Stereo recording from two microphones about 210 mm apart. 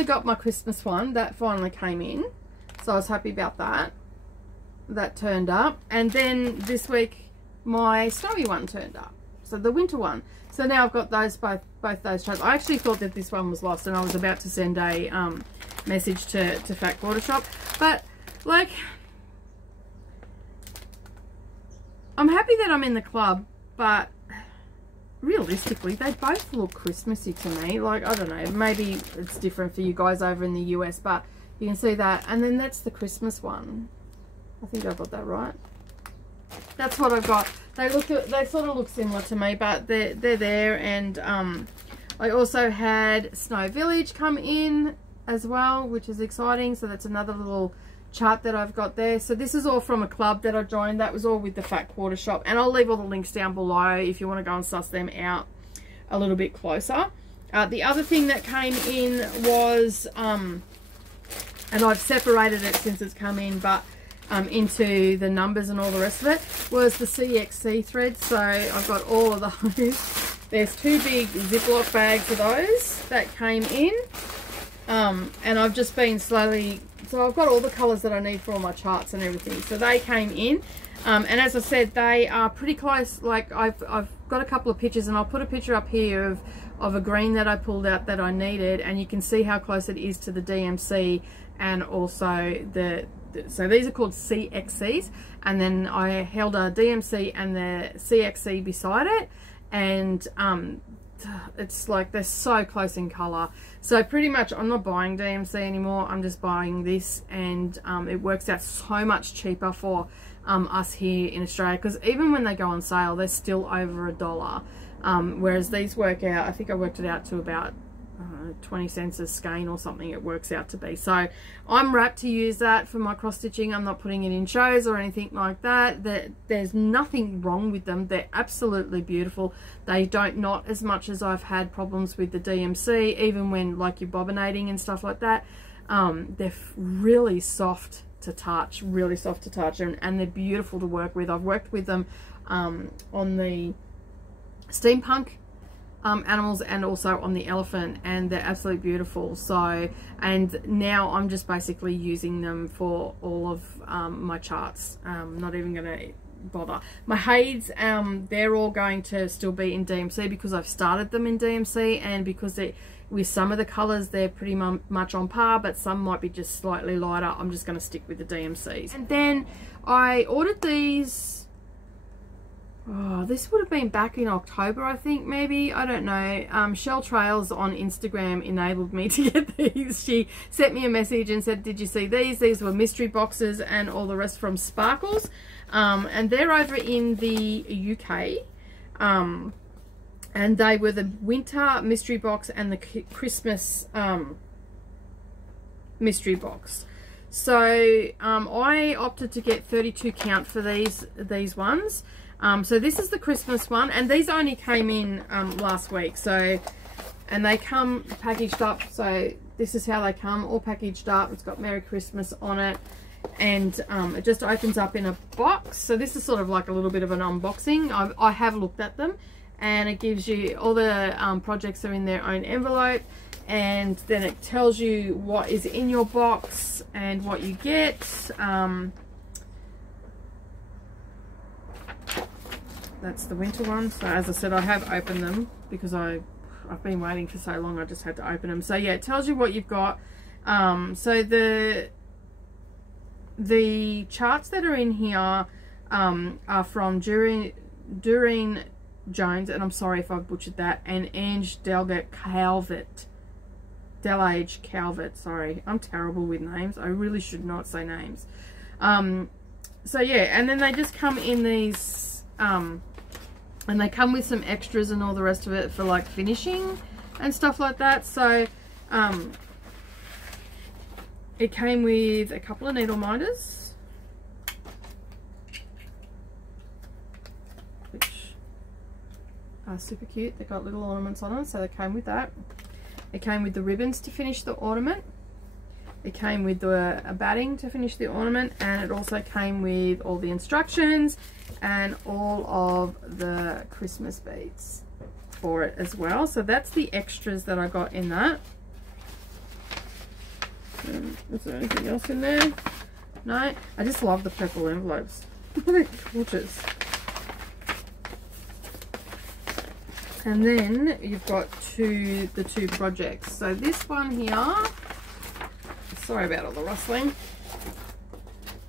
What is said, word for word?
I got my Christmas one. That finally came in. So I was happy about that. That turned up. And then this week, my snowy one turned up. So the winter one. So now I've got those both both those trays. I actually thought that this one was lost, and I was about to send a um, message to, to Fat Quarter Shop. But, like, I'm happy that I'm in the club, but realistically, they both look Christmassy to me. Like, I don't know, maybe it's different for you guys over in the U S, but you can see that. And then that's the Christmas one. I think I got that right. That's what I've got. They look, they sort of look similar to me, but they're they're there. And um, I also had Snow Village come in as well, which is exciting. So that's another little chart that I've got there. So this is all from a club that I joined. That was all with the Fat Quarter Shop, and I'll leave all the links down below if you want to go and suss them out a little bit closer. Uh, the other thing that came in was, um, and I've separated it since it's come in, but Um, into the numbers and all the rest of it, was the C X C thread. So I've got all of those. There's two big Ziploc bags of those that came in, um, and I've just been slowly, so I've got all the colours that I need for all my charts and everything. So they came in, um, and as I said, they are pretty close. Like I've, I've got a couple of pictures, and I'll put a picture up here of of a green that I pulled out that I needed, and you can see how close it is to the D M C and also the so these are called C X Cs, and then I held a D M C and the C X C beside it, and um, it's like they're so close in colour. So pretty much I'm not buying D M C anymore, I'm just buying this, and um, it works out so much cheaper for um, us here in Australia, because even when they go on sale they're still over a dollar, um, whereas these work out, I think I worked it out to about Uh, twenty cents a skein or something it works out to be. So I'm rapt to use that for my cross stitching. I'm not putting it in shows or anything like that. That there's nothing wrong with them. They're absolutely beautiful. They don't knot as much as I've had problems with the D M C, even when like you're bobbinating and stuff like that. Um, they're really soft to touch, really soft to touch, and, and they're beautiful to work with. I've worked with them um, on the steampunk Um, animals and also on the elephant, and they're absolutely beautiful. So, and now I'm just basically using them for all of um, my charts. Um, not even going to bother. My Hades, um, they're all going to still be in D M C because I've started them in D M C, and because they, with some of the colours they're pretty much on par, but some might be just slightly lighter. I'm just going to stick with the D M Cs. And then I ordered these Oh, this would have been back in October, I think, maybe. I don't know. Um, Shell Trails on Instagram enabled me to get these. She sent me a message and said, did you see these? These were mystery boxes and all the rest from Sparkles. Um, and they're over in the U K. Um, and they were the winter mystery box and the Christmas um, mystery box. So um, I opted to get thirty-two count for these, these ones. Um, so this is the Christmas one, and these only came in um, last week. So, and they come packaged up. So this is how they come, all packaged up. It's got Merry Christmas on it, and um, it just opens up in a box. So this is sort of like a little bit of an unboxing. I, I have looked at them, and it gives you all the um, projects are in their own envelope, and then it tells you what is in your box and what you get. Um, That's the winter one. So as I said, I have opened them because I, I've been waiting for so long. I just had to open them. So yeah, it tells you what you've got. Um, so the the charts that are in here um, are from Doreen, Doreen Jones, and I'm sorry if I've butchered that, and Ange Delgate Calvert. Delage Calvert, sorry. I'm terrible with names. I really should not say names. Um, so yeah, and then they just come in these... Um, and they come with some extras and all the rest of it for like finishing and stuff like that. So um, it came with a couple of needle minders, which are super cute. They've got little ornaments on them, so they came with that. It came with the ribbons to finish the ornament. It came with the a batting to finish the ornament, and it also came with all the instructions and all of the Christmas beads for it as well. So that's the extras that I got in that. Um, is there anything else in there? No, I just love the purple envelopes. They're gorgeous. And then you've got two the two projects. So this one here, sorry about all the rustling.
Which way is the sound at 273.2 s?
10° right (ahead or behind).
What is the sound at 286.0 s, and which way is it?
Speech, 10° right (ahead or behind).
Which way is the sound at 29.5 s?
15° right (ahead or behind).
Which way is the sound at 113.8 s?
10° right (ahead or behind).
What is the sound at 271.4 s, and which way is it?
A woman's voice, 10° right (ahead or behind).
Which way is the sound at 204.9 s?
10° right (ahead or behind).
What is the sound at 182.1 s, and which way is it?
A woman's voice, 10° right (ahead or behind).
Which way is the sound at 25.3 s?
5° right (ahead or behind).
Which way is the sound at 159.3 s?
5° right (ahead or behind).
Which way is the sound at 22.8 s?
10° right (ahead or behind).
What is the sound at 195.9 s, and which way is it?
A woman's voice, 10° right (ahead or behind).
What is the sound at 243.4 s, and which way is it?
A woman's voice, 10° right (ahead or behind).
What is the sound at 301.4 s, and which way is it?
Speech, 10° right (ahead or behind).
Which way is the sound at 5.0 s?
10° right (ahead or behind).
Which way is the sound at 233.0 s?
10° right (ahead or behind).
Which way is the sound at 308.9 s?
5° right (ahead or behind).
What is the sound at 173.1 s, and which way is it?
Speech, 5° right (ahead or behind).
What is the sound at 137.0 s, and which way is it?
A woman's voice, 10° right (ahead or behind).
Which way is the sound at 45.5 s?
15° right (ahead or behind).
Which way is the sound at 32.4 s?
25° right (ahead or behind).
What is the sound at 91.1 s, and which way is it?
A woman's voice, 10° right (ahead or behind).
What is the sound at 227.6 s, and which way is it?
Speech, 10° right (ahead or behind).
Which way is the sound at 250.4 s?
10° right (ahead or behind).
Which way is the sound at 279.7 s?
10° right (ahead or behind).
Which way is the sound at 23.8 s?
10° right (ahead or behind).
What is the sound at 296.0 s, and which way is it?
Speech, 10° right (ahead or behind).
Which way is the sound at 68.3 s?
10° right (ahead or behind).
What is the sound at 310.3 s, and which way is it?
Speech, 10° right (ahead or behind).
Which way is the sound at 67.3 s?
15° right (ahead or behind).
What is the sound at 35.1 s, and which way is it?
A woman's voice, 15° right (ahead or behind).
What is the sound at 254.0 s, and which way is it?
A woman's voice, 10° right (ahead or behind).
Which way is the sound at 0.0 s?
10° right (ahead or behind).